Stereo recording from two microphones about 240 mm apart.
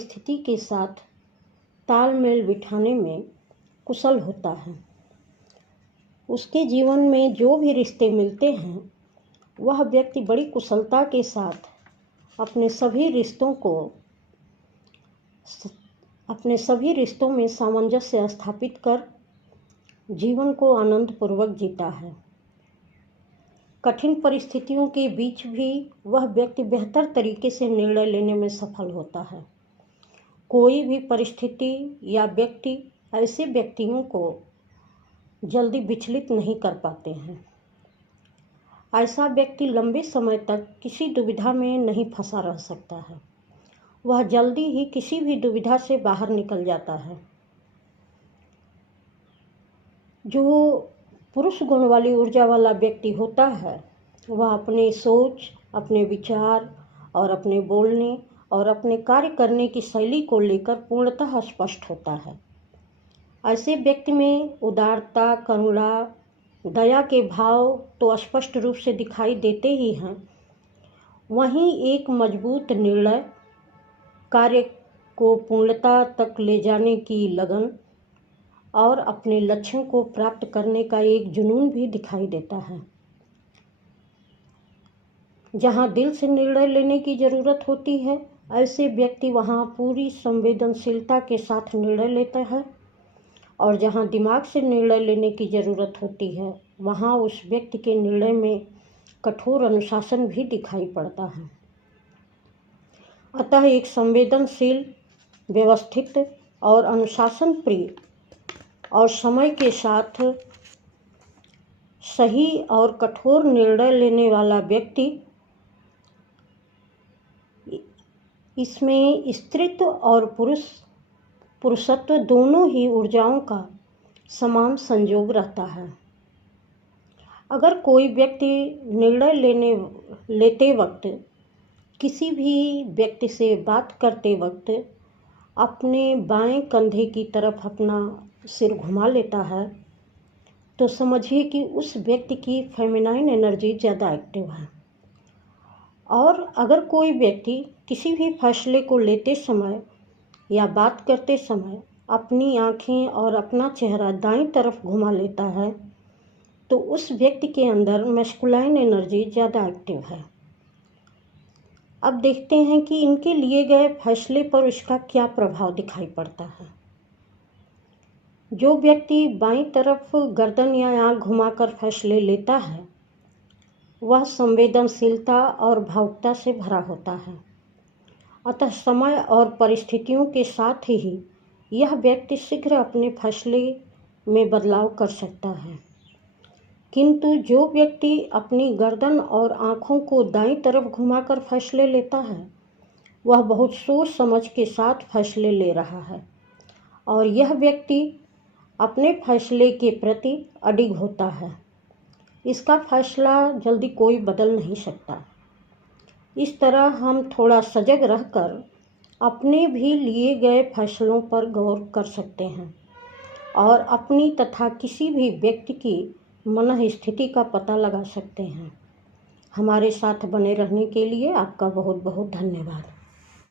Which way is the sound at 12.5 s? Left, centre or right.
Right.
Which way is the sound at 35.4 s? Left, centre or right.
Right.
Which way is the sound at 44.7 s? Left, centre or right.
Right.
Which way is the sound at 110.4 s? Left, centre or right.
Centre.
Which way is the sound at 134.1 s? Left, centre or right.
Right.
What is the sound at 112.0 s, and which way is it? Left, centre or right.
Speech, right.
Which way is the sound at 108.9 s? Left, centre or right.
Right.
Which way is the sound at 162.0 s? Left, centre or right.
Right.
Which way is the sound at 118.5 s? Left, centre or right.
Right.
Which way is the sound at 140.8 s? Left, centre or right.
Right.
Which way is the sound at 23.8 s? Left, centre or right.
Right.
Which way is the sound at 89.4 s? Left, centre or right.
Right.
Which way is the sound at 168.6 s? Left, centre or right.
Right.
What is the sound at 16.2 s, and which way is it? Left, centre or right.
A woman's voice, right.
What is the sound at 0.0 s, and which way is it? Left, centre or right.
Speech, right.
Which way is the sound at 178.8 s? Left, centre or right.
Right.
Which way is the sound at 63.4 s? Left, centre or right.
Right.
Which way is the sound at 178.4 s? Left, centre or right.
Right.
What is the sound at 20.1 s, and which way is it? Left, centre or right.
A woman's voice, right.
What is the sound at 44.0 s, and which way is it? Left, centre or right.
A woman's voice, right.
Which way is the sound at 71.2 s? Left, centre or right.
Right.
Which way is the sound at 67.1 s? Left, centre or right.
Right.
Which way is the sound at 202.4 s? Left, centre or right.
Right.